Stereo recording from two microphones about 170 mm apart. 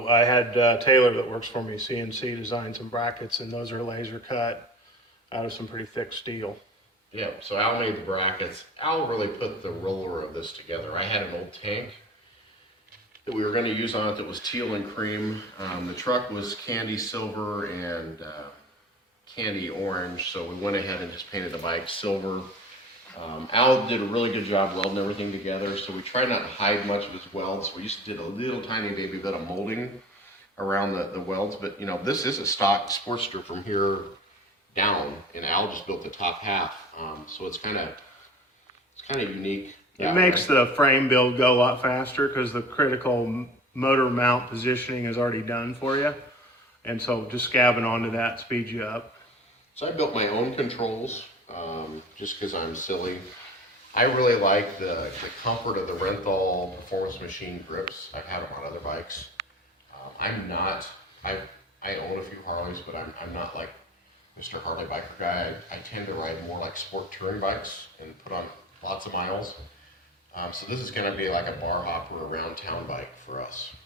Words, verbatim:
I had uh, Taylor that works for me, C N C, design some brackets, and those are laser cut out of some pretty thick steel. Yeah, so Al made the brackets. Al really put the roller of this together. I had an old tank that we were going to use on it that was teal and cream. Um, the truck was candy silver and uh, candy orange, so we went ahead and just painted the bike silver. Um, Al did a really good job welding everything together, so we tried not to hide much of his welds. We just did a little tiny baby bit of molding around the, the welds, but you know, this is a stock Sportster from here down, and Al just built the top half, um, so it's kind of it's kind of unique. It makes way. the frame build go a lot faster because the critical motor mount positioning is already done for you, and so just scabbing onto that speeds you up. So I built my own controls. Um, just because I'm silly. I really like the, the comfort of the Renthal Performance Machine grips. I've had them on other bikes. Uh, I'm not, I I own a few Harleys, but I'm, I'm not like Mister Harley biker guy. I, I tend to ride more like sport touring bikes and put on lots of miles. Um, so this is going to be like a bar hopper around town bike for us.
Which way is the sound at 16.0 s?
20° left (ahead or behind).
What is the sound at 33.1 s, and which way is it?
A man's voice, 30° left (ahead or behind).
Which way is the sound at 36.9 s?
50° left (ahead or behind).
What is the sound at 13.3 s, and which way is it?
A man's voice, 30° left (ahead or behind).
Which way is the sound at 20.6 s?
20° left (ahead or behind).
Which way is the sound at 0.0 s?
20° left (ahead or behind).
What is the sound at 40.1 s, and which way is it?
A man's voice, 10° left (ahead or behind).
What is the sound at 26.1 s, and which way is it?
A man's voice, 40° left (ahead or behind).